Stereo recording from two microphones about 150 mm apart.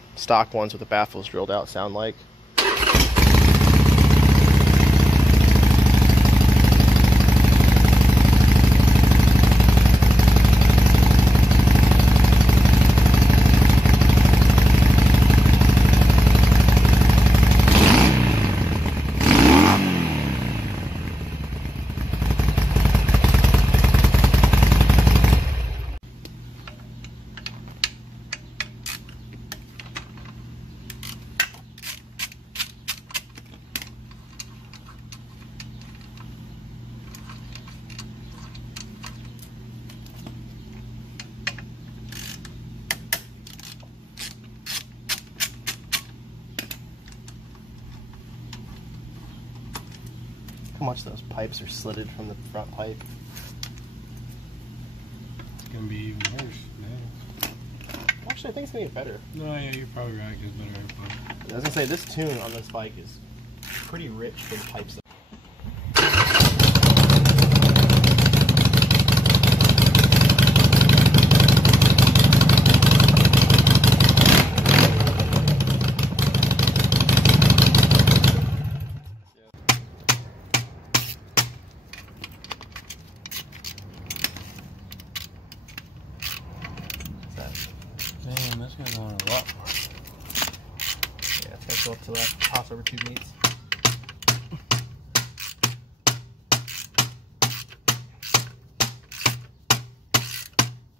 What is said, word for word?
stock ones with the baffles drilled out sound like. How much those pipes are slitted from the front pipe. It's gonna be even worse. Yeah. Actually, I think it's gonna get better. No, yeah, you're probably right. It's better info. I was gonna say this tune on this bike is pretty rich for the pipes. Man, that's gonna go on a lot more. Yeah, it's gonna go up to that crossover tube meets.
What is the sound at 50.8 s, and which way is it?
Speech, 20° right (ahead or behind).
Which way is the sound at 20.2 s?
15° right (ahead or behind).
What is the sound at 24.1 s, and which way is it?
Vehicle, 10° right (ahead or behind).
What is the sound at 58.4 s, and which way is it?
Speech, 35° right (ahead or behind).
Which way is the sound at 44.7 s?
Centre (ahead or behind).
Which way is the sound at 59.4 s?
60° left (ahead or behind).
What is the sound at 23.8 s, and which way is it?
Vehicle, 5° left (ahead or behind).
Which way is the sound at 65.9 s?
15° right (ahead or behind).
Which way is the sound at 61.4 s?
25° right (ahead or behind).